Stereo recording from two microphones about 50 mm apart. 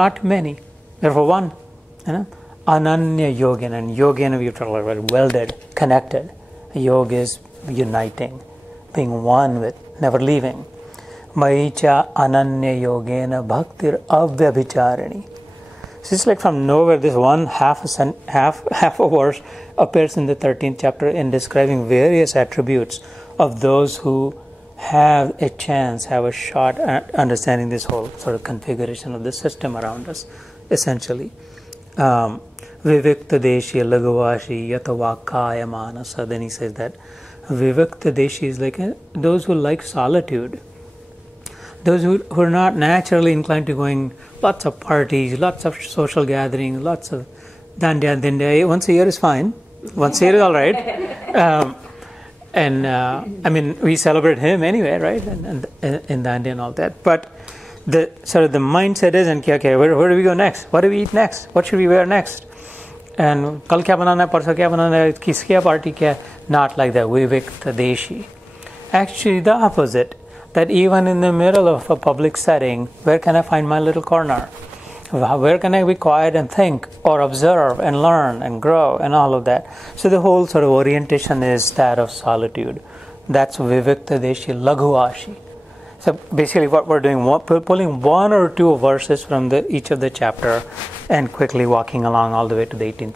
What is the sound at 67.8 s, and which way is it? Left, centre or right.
Speech, centre.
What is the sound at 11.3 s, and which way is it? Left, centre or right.
Speech, centre.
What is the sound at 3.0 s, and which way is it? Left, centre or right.
Speech, centre.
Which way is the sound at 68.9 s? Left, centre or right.
Centre.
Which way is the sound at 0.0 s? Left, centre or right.
Centre.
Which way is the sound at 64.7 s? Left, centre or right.
Centre.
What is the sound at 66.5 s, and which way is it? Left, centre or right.
Speech, centre.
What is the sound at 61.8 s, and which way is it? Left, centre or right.
A woman's voice, centre.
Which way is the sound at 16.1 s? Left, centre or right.
Centre.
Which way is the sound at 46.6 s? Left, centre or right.
Centre.